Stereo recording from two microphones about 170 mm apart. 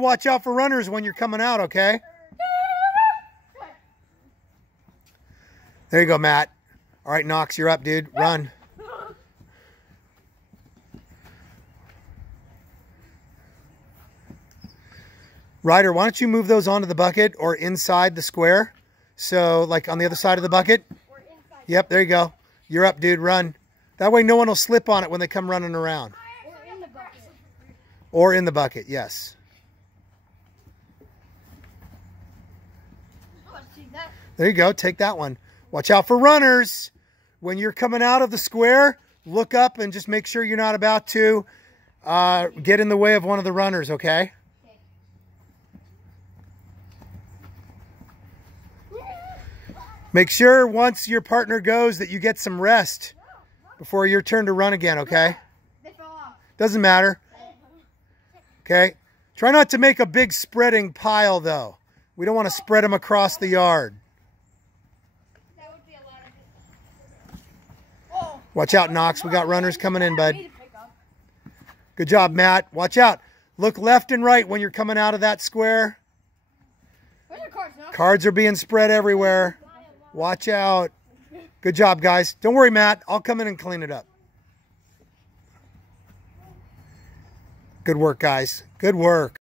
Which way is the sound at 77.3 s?
30° right (ahead or behind).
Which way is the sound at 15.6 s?
15° left (ahead or behind).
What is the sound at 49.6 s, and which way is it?
Speech, 15° left (ahead or behind).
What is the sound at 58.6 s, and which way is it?
Speech, 20° left (ahead or behind).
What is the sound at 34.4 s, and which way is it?
Speech, 20° left (ahead or behind).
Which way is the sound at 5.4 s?
20° left (ahead or behind).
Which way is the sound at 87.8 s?
15° left (ahead or behind).